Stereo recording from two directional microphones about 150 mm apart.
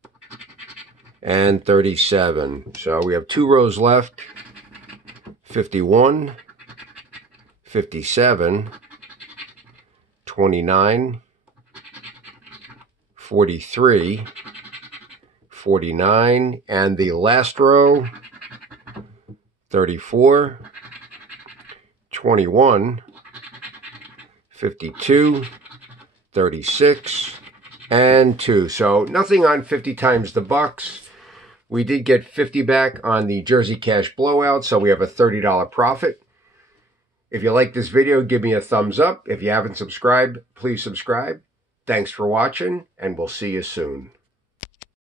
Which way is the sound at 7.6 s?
50° right (ahead or behind).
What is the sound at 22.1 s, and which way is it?
Speech, 50° right (ahead or behind).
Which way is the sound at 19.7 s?
50° right (ahead or behind).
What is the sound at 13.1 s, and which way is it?
Speech, 50° right (ahead or behind).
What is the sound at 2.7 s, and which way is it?
Speech, 15° right (ahead or behind).